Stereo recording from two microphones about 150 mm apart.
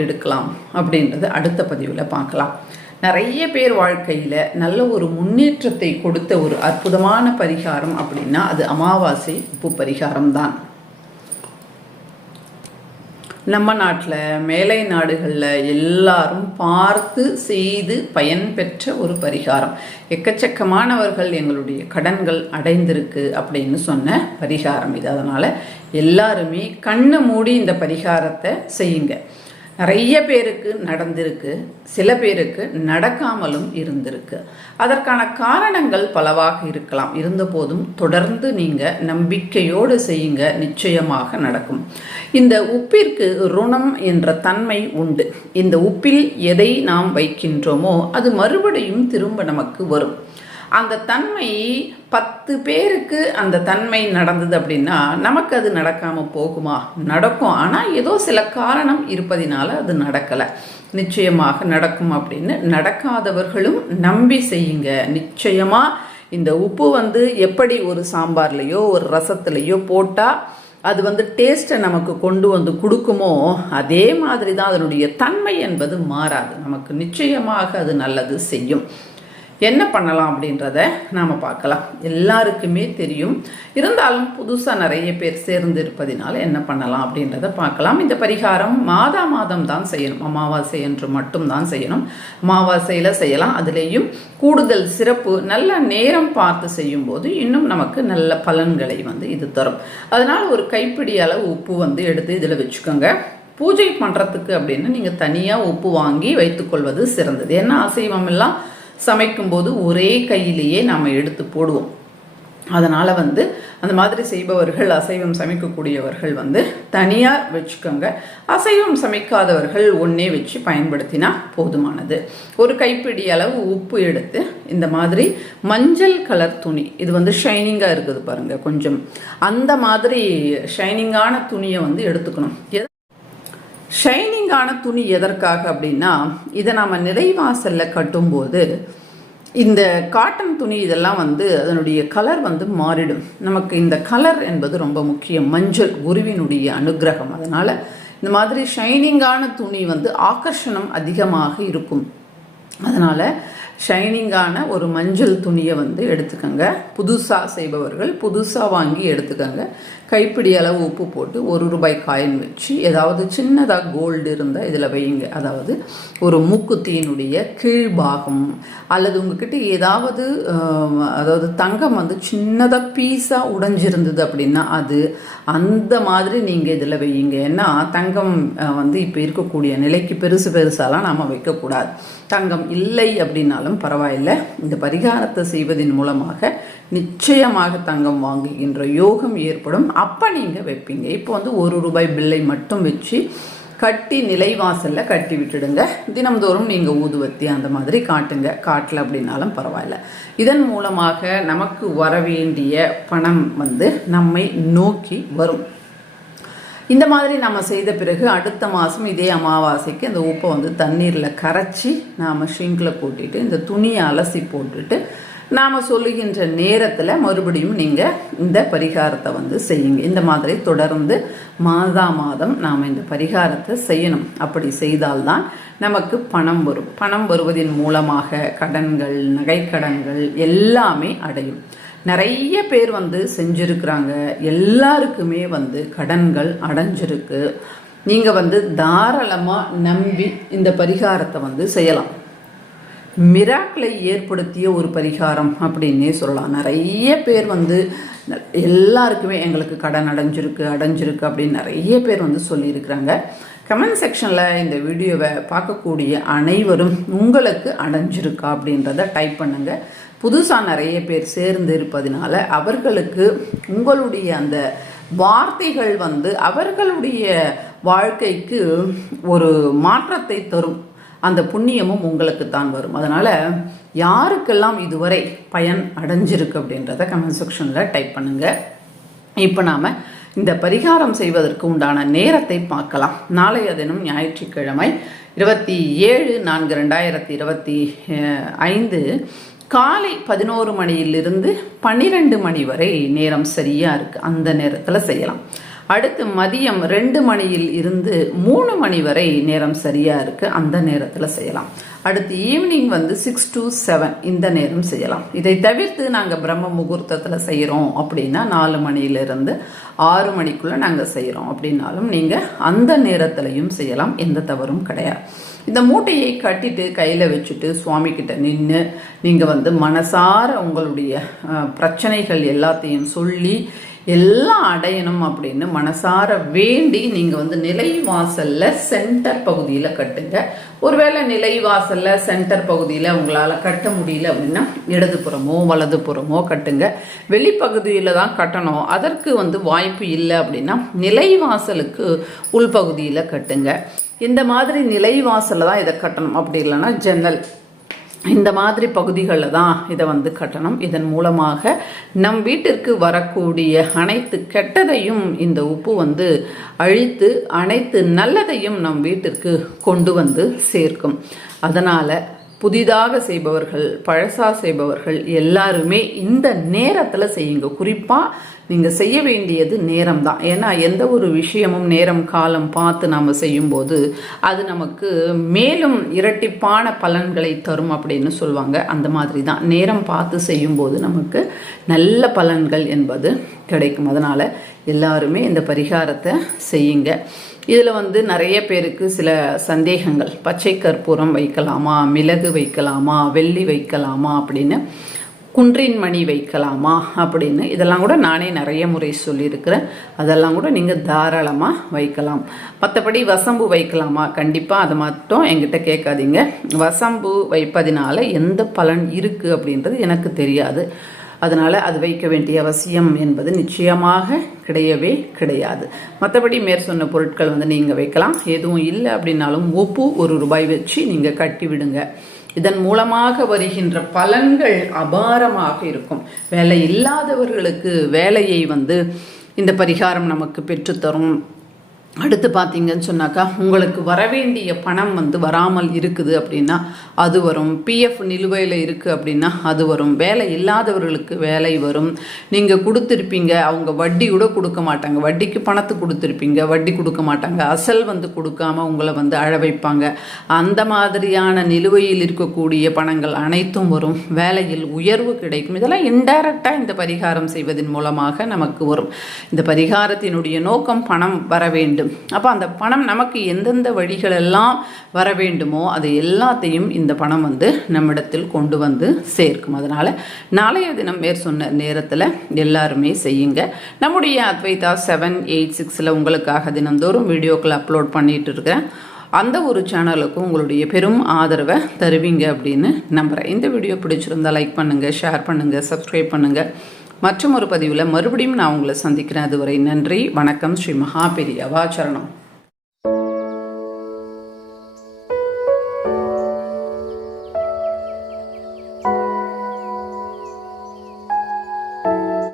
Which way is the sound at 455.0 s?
5° left (ahead or behind).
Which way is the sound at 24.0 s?
5° left (ahead or behind).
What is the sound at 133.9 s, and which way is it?
A woman's voice, 15° left (ahead or behind).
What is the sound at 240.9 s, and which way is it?
Speech, 15° left (ahead or behind).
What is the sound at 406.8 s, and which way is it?
A woman's voice, 5° right (ahead or behind).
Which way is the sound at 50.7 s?
5° left (ahead or behind).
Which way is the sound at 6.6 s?
10° left (ahead or behind).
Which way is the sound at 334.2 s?
10° right (ahead or behind).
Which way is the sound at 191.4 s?
15° left (ahead or behind).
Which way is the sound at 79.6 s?
5° left (ahead or behind).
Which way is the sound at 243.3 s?
15° left (ahead or behind).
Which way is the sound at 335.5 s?
5° right (ahead or behind).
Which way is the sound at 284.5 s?
Centre (ahead or behind).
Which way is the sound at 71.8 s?
15° left (ahead or behind).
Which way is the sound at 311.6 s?
15° left (ahead or behind).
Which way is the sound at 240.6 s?
35° left (ahead or behind).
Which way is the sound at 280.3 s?
15° left (ahead or behind).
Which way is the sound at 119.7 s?
5° left (ahead or behind).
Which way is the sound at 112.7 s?
5° left (ahead or behind).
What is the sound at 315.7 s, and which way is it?
A woman's voice, 15° left (ahead or behind).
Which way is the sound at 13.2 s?
10° left (ahead or behind).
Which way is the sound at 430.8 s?
Centre (ahead or behind).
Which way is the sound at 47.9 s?
10° left (ahead or behind).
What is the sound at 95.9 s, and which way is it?
A woman's voice, 10° left (ahead or behind).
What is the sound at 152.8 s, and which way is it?
A woman's voice, 15° left (ahead or behind).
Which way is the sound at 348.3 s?
10° right (ahead or behind).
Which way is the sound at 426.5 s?
5° left (ahead or behind).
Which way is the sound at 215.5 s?
15° left (ahead or behind).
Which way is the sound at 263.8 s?
15° left (ahead or behind).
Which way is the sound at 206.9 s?
20° left (ahead or behind).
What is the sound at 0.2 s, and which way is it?
Speech, 5° left (ahead or behind).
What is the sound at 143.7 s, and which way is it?
Speech, 15° left (ahead or behind).